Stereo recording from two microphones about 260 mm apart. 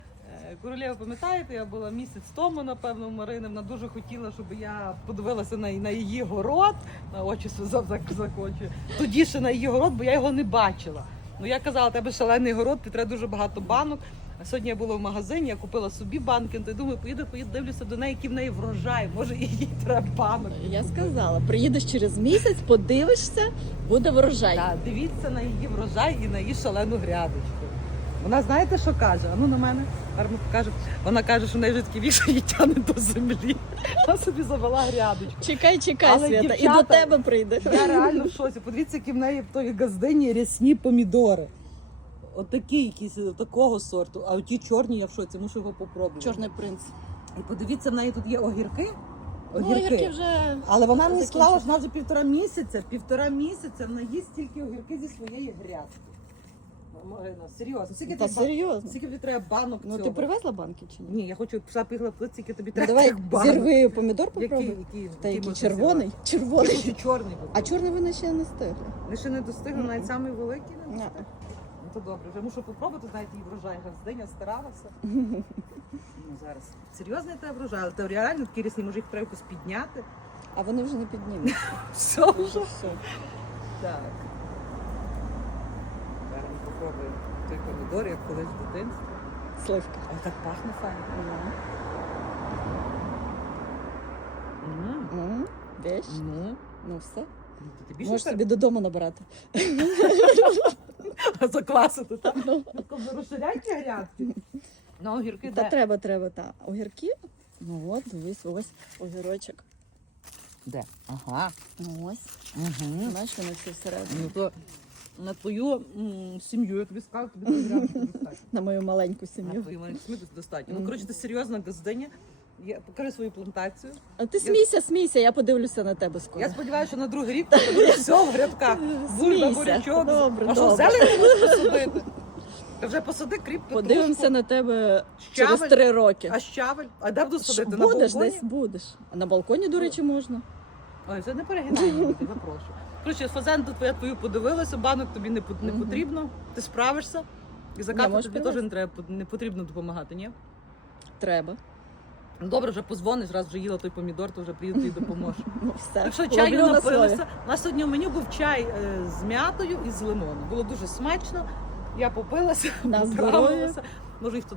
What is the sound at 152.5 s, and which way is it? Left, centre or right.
Speech, centre.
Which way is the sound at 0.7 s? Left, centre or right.
Centre.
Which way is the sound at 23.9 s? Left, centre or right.
Centre.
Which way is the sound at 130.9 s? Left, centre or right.
Centre.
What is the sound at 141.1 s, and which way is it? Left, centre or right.
Speech, centre.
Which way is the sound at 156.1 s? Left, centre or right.
Centre.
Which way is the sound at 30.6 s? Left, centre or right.
Centre.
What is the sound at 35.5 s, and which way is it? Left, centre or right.
A man's voice, right.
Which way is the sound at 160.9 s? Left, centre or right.
Centre.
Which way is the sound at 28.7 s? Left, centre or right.
Right.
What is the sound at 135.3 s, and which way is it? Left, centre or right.
Speech, centre.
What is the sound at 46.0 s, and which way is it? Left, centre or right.
Speech, right.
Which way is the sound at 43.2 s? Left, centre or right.
Right.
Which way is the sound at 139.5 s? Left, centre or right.
Centre.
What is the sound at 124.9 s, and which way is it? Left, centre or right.
Speech, centre.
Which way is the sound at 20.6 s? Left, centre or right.
Centre.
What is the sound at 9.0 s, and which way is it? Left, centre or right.
Speech, centre.